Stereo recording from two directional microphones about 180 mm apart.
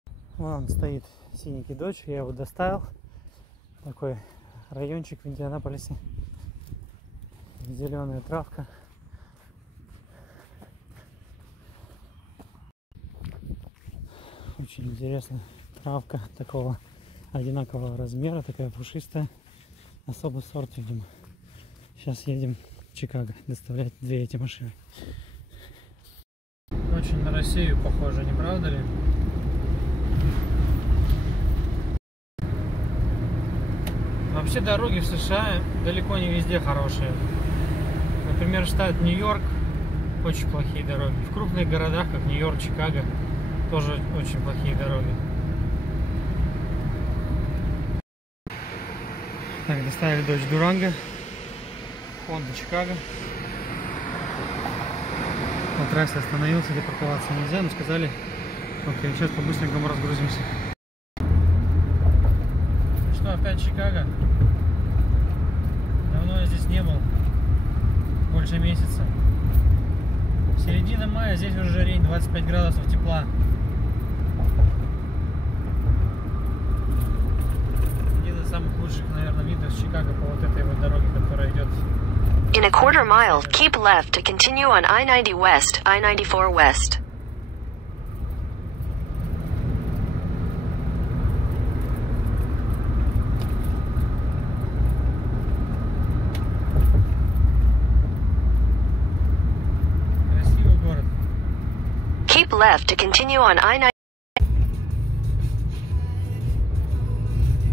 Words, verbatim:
Вон стоит синенький додж, я его доставил. Такой райончик в Индианаполисе. Зеленая травка. Очень интересная травка такого одинакового размера, такая пушистая. Особый сорт, видимо. Сейчас едем в Чикаго доставлять две эти машины. Очень на Россию похоже, не правда ли? Вообще дороги в США далеко не везде хорошие. Например, штат Нью-Йорк очень плохие дороги. В крупных городах, как Нью-Йорк, Чикаго, тоже очень плохие дороги. Так, доставили Dodge Durango, Honda Чикаго. На трассе остановился, где парковаться нельзя, но сказали, окей, сейчас по-быстренькому разгрузимся. Что, опять Чикаго? Давно я здесь не был, больше месяца. Середина мая, здесь уже жарень, двадцать пять градусов тепла. Один из самых лучших, наверное, видов Чикаго по вот этой вот дороге, которая идет. In a quarter mile, keep left to continue on I ninety West, I ninety-four West. Красивый город. Keep left to continue on I ninety.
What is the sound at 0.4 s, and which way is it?
Speech, 20° left (ahead or behind).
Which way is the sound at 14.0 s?
30° left (ahead or behind).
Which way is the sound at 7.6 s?
25° left (ahead or behind).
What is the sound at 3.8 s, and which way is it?
Speech, 15° left (ahead or behind).